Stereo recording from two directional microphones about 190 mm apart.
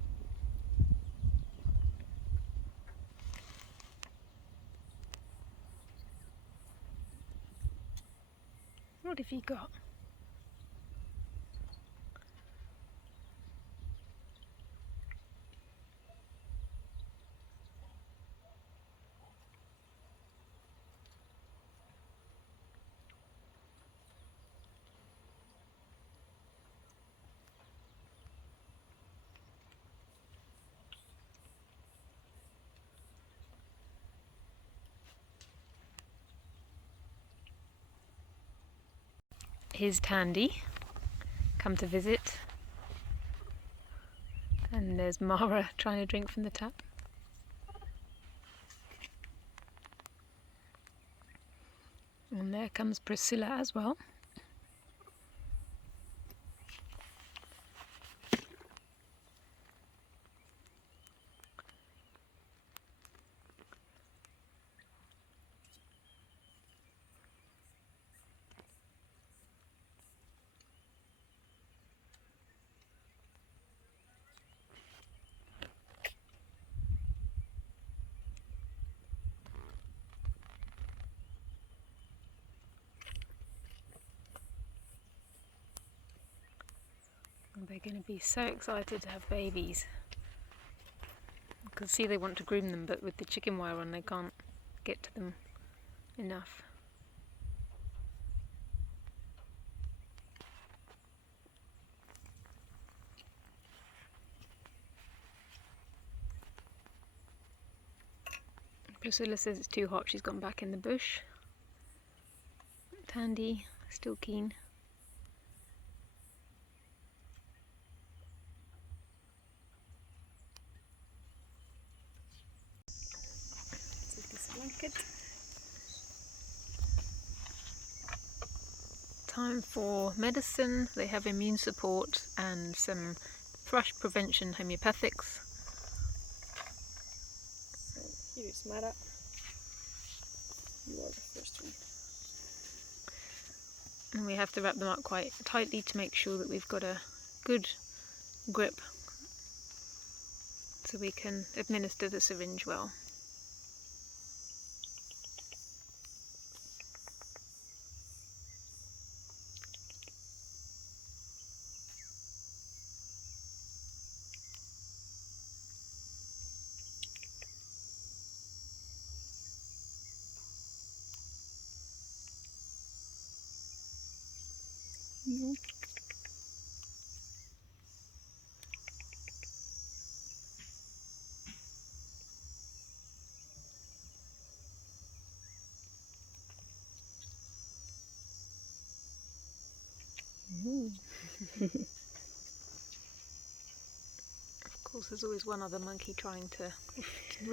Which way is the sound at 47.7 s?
15° right (ahead or behind).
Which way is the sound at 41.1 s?
Centre (ahead or behind).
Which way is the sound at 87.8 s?
10° right (ahead or behind).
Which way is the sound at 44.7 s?
Centre (ahead or behind).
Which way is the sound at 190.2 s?
30° right (ahead or behind).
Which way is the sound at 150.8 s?
10° right (ahead or behind).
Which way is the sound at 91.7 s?
10° right (ahead or behind).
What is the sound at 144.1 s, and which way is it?
Speech, 5° right (ahead or behind).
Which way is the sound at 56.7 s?
Centre (ahead or behind).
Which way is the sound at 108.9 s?
10° right (ahead or behind).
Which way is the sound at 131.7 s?
10° right (ahead or behind).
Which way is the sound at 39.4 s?
Centre (ahead or behind).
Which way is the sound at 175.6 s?
40° right (ahead or behind).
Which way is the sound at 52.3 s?
Centre (ahead or behind).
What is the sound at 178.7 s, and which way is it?
Cricket, 40° right (ahead or behind).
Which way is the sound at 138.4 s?
35° right (ahead or behind).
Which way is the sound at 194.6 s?
5° right (ahead or behind).